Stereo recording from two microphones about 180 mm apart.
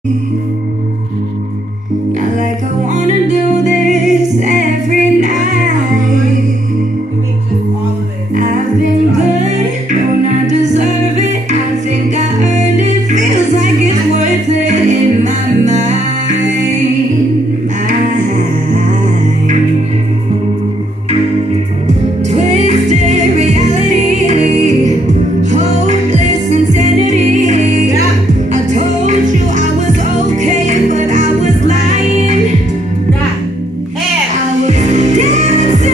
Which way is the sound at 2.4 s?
40° right (ahead or behind).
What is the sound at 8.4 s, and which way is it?
Music, 45° right (ahead or behind).